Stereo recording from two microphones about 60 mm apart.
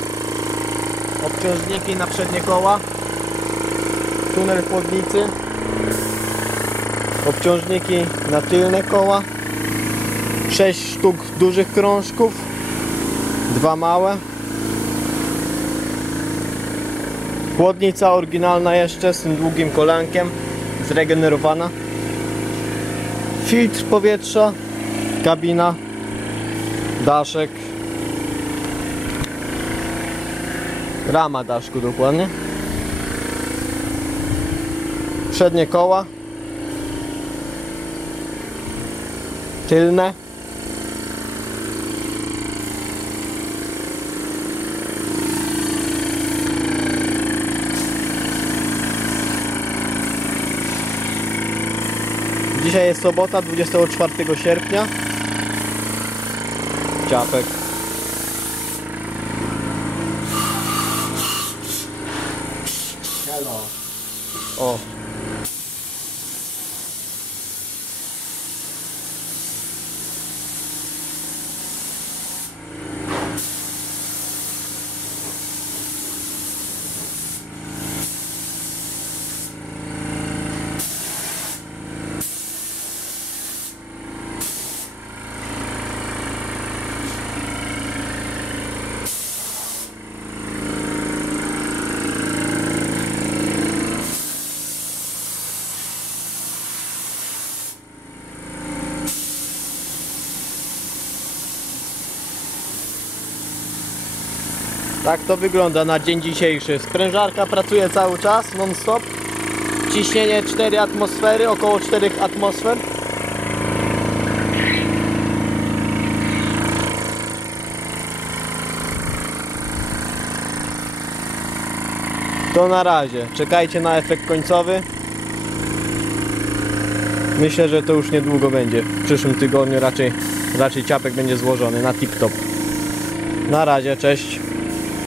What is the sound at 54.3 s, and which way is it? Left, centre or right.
Speech, centre.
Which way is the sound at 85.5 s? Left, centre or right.
Centre.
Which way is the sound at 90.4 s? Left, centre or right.
Right.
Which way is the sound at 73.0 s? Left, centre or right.
Centre.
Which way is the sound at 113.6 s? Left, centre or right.
Left.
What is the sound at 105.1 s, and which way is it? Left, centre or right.
Speech, centre.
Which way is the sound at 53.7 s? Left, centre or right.
Left.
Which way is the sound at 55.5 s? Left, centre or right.
Right.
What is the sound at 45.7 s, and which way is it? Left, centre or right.
Vehicle, centre.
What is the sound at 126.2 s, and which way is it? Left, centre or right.
Vehicle, right.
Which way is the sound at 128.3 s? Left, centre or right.
Centre.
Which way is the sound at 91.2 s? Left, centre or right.
Right.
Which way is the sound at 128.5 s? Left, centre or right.
Centre.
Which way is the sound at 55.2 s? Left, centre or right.
Centre.